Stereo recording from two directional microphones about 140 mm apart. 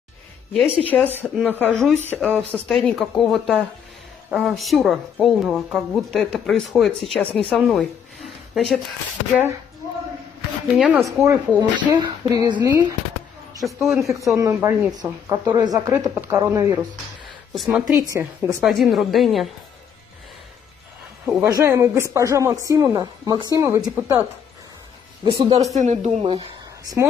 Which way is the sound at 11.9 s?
30° right (ahead or behind).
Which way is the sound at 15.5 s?
30° right (ahead or behind).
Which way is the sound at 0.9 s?
10° left (ahead or behind).